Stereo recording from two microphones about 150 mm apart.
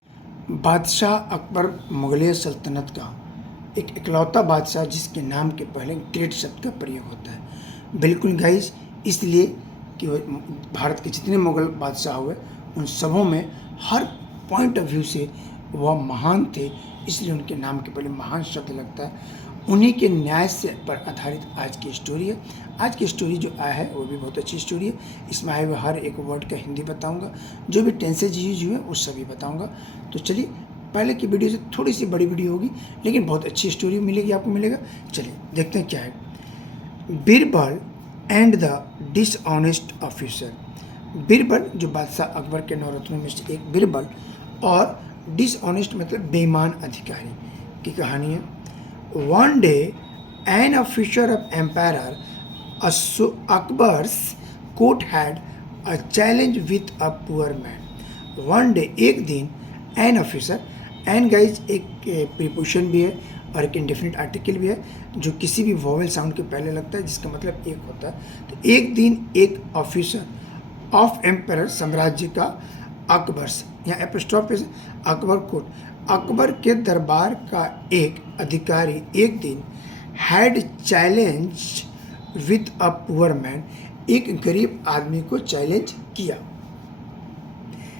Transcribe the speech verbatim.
बादशाह अकबर मुगलिया सल्तनत का एक इकलौता बादशाह जिसके नाम के पहले ग्रेट शब्द का प्रयोग होता है। बिल्कुल गाइस, इसलिए कि भारत के जितने मुगल बादशाह हुए उन सबों में हर पॉइंट ऑफ व्यू से वह महान थे, इसलिए उनके नाम के पहले महान शब्द लगता है। उन्हीं के न्याय से पर आधारित आज की स्टोरी है। आज की स्टोरी जो आया है वो भी बहुत अच्छी स्टोरी है। इसमें आए हुए हर एक वर्ड का हिंदी बताऊंगा, जो भी टेंसेज यूज हुए वो सभी बताऊंगा। तो चलिए, पहले की वीडियो से थोड़ी सी बड़ी वीडियो होगी लेकिन बहुत अच्छी स्टोरी मिलेगी, आपको मिलेगा। चलिए देखते हैं क्या है। Birbal and the dishonest officer. Birbal जो बादशाह अकबर के नौरत्नों में से एक बीरबल और डिसऑनेस्ट मतलब बेईमान अधिकारी की कहानी है। One day, an officer of Emperor Akbar's court had a challenge with a poor man. One day, एक दिन, an officer, an guys एक प्रीपोजिशन भी है और एक इंडेफिनिट आर्टिकल भी है जो किसी भी वोवेल साउंड के पहले लगता है, जिसका मतलब एक होता है। तो एक दिन एक ऑफिसर ऑफ एम्पायर साम्राज्य का अकबर से, यहाँ एपोस्ट्रोफ अकबर कोर्ट, अकबर के दरबार का एक अधिकारी एक दिन had challenge with a poor man, एक गरीब आदमी को चैलेंज किया।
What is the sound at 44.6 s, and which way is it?
A woman's voice, 50° left (ahead or behind).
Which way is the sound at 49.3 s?
55° left (ahead or behind).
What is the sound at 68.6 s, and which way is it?
Speech, 60° left (ahead or behind).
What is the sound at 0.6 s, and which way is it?
Speech, 45° left (ahead or behind).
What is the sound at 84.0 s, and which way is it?
Speech, 40° left (ahead or behind).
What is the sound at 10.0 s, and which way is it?
Speech, 30° left (ahead or behind).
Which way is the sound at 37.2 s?
55° left (ahead or behind).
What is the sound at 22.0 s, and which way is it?
A woman's voice, 45° left (ahead or behind).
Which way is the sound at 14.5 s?
45° left (ahead or behind).